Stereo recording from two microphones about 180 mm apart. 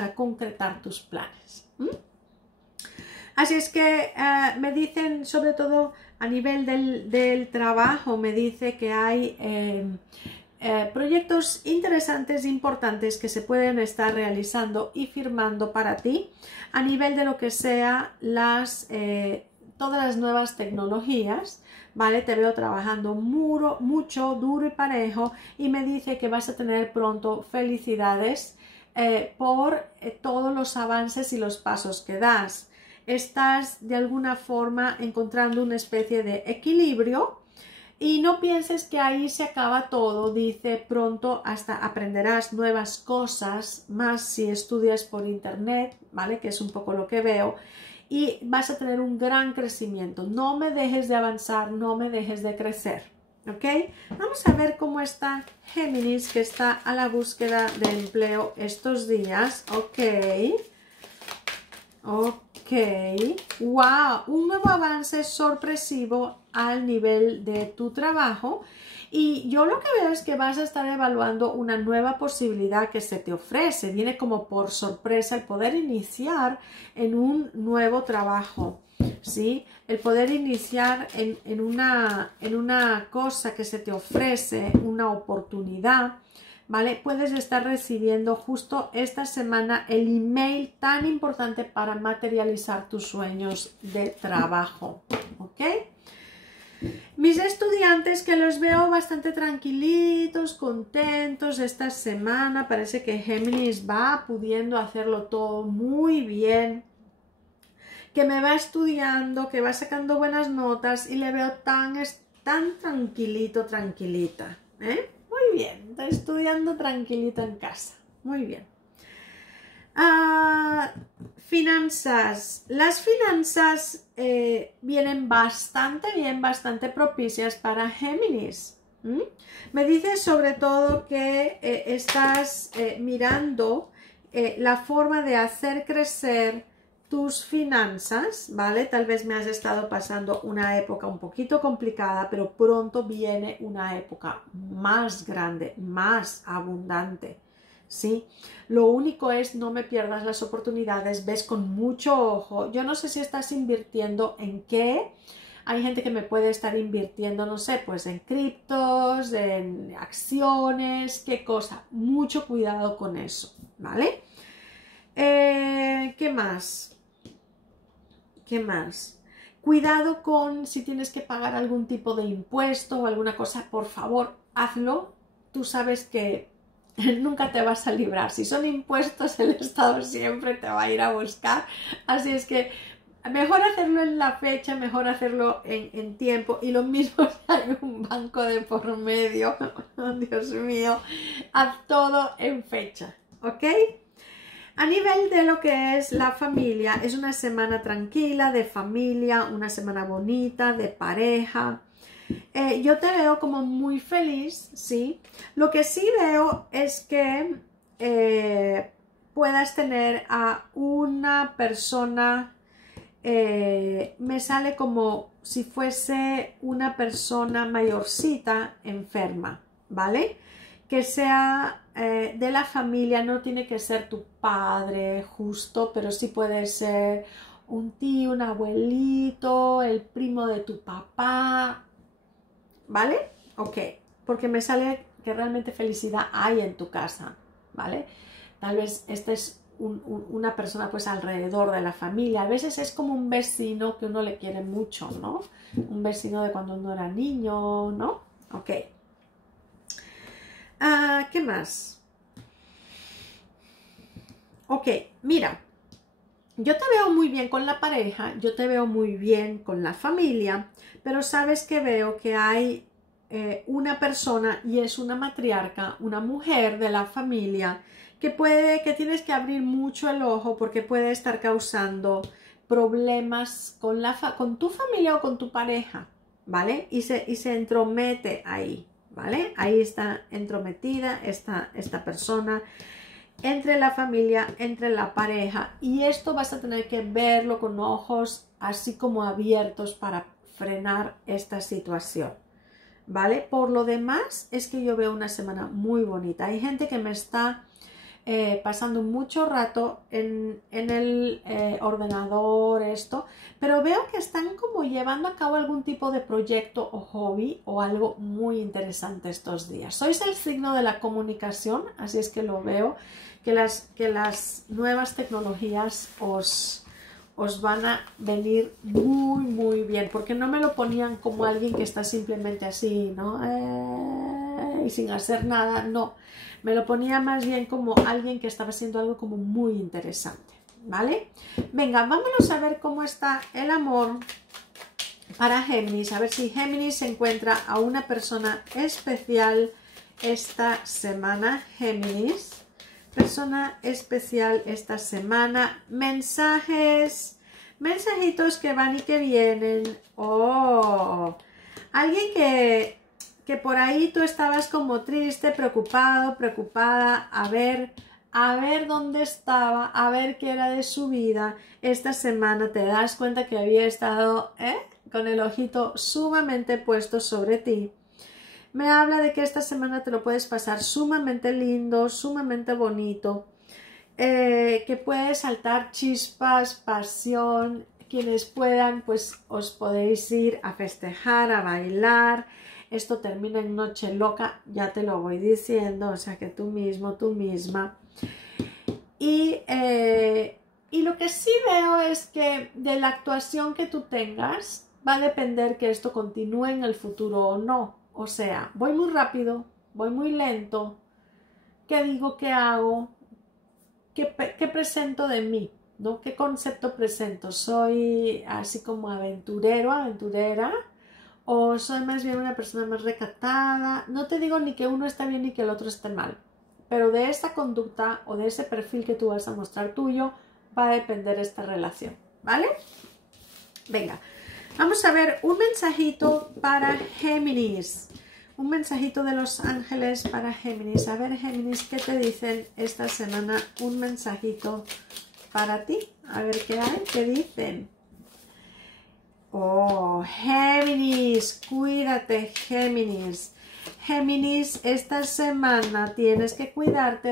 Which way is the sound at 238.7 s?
20° right (ahead or behind).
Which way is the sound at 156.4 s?
20° right (ahead or behind).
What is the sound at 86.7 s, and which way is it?
Speech, 15° right (ahead or behind).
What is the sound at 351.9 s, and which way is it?
Speech, 15° right (ahead or behind).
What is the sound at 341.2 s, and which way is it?
Speech, 15° right (ahead or behind).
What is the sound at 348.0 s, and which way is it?
Speech, 15° right (ahead or behind).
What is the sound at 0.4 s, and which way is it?
Speech, 20° right (ahead or behind).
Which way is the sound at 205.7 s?
15° right (ahead or behind).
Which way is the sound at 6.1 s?
15° right (ahead or behind).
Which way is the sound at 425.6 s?
15° right (ahead or behind).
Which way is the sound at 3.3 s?
15° right (ahead or behind).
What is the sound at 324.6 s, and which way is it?
Speech, 15° right (ahead or behind).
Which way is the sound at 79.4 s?
20° right (ahead or behind).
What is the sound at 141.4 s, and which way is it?
A woman's voice, 15° right (ahead or behind).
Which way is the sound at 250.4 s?
15° right (ahead or behind).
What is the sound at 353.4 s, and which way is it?
Speech, 15° right (ahead or behind).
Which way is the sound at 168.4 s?
15° right (ahead or behind).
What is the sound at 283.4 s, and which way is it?
A woman's voice, 15° right (ahead or behind).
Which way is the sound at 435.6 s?
20° right (ahead or behind).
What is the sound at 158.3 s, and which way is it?
A woman's voice, 20° right (ahead or behind).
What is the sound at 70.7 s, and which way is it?
Speech, 20° right (ahead or behind).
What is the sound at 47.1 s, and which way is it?
A woman's voice, 20° right (ahead or behind).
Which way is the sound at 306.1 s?
20° right (ahead or behind).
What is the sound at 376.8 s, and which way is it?
A woman's voice, 20° right (ahead or behind).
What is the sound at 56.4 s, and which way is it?
Speech, 20° right (ahead or behind).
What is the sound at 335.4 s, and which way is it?
A woman's voice, 15° right (ahead or behind).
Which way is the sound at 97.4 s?
15° right (ahead or behind).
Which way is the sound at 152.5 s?
20° right (ahead or behind).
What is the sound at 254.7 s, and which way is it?
Speech, 15° right (ahead or behind).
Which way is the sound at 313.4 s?
20° right (ahead or behind).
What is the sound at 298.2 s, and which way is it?
A woman's voice, 20° right (ahead or behind).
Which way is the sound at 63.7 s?
20° right (ahead or behind).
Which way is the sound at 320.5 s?
20° right (ahead or behind).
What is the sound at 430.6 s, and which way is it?
Speech, 20° right (ahead or behind).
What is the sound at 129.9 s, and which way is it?
A woman's voice, 20° right (ahead or behind).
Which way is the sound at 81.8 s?
15° right (ahead or behind).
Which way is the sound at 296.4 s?
15° right (ahead or behind).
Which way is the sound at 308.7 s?
20° right (ahead or behind).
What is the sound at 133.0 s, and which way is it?
A woman's voice, 20° right (ahead or behind).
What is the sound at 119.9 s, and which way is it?
A woman's voice, 15° right (ahead or behind).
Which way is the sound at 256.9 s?
15° right (ahead or behind).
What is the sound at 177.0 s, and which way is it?
Speech, 20° right (ahead or behind).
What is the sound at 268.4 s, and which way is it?
Speech, 15° right (ahead or behind).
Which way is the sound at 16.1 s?
15° right (ahead or behind).